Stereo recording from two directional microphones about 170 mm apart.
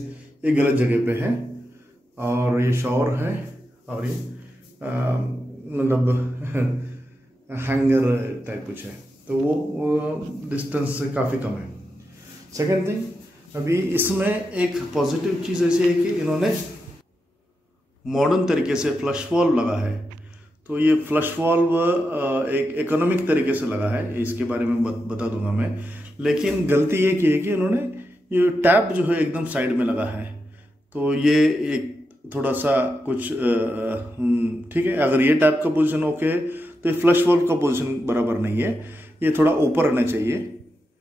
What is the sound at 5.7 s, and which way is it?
Speech, 15° right (ahead or behind).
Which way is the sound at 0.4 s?
10° right (ahead or behind).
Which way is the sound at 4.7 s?
15° right (ahead or behind).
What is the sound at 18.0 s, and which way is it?
A man's voice, centre (ahead or behind).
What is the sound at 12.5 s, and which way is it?
Speech, 20° right (ahead or behind).